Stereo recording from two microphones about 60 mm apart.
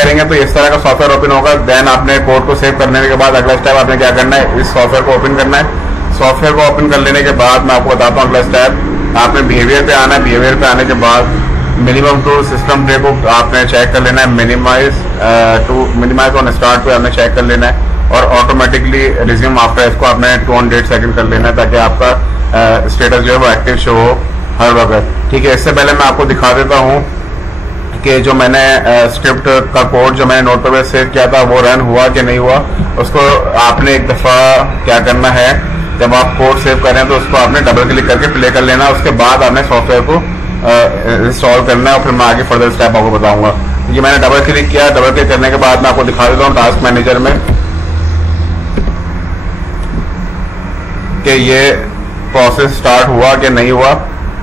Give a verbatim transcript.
करेंगे तो इस तरह का सॉफ्टवेयर ओपन होगा। देन आपने कोड को सेव करने के बाद अगला स्टेप आपने क्या करना है, इस सॉफ्टवेयर को ओपन करना है। सॉफ्टवेयर को ओपन कर लेने के बाद मैं आपको बताता हूँ अगला स्टेप, आपने बिहेवियर पे आना है। बिहेवियर पे आने के बाद मिनिमम टू सिस्टम ट्रे को आपने चेक कर लेना है। Minimise to minimise on start पे आपने चेक कर लेना है और ऑटोमेटिकली रिज्यूम आफ्टर इसको आपने टू हंड्रेड सेकंड कर लेना है ताकि आपका स्टेटस uh, जो है वो एक्टिव शो हो हर वक्त। ठीक है, इससे पहले मैं आपको दिखा देता हूँ कि जो मैंने स्क्रिप्ट uh, का कोड जो मैंने नोटपैड पे सेव किया था वो रन हुआ कि नहीं हुआ। उसको आपने एक दफ़ा क्या करना है, जब आप कोड सेव करें तो उसको आपने डबल क्लिक करके प्ले कर लेना। उसके बाद आपने सॉफ्टवेयर को इंस्टॉल uh, करना है और फिर मैं आगे फर्दर स्टेप आपको बताऊंगा। ये मैंने डबल क्लिक किया, डबल क्लिक करने के बाद मैं आपको दिखा देता हूँ टास्क मैनेजर में कि ये प्रोसेस स्टार्ट हुआ कि नहीं हुआ।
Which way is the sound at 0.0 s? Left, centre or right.
Centre.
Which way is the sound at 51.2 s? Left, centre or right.
Centre.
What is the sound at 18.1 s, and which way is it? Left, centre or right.
A man's voice, centre.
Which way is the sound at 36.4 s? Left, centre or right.
Centre.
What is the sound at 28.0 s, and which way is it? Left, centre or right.
A man's voice, centre.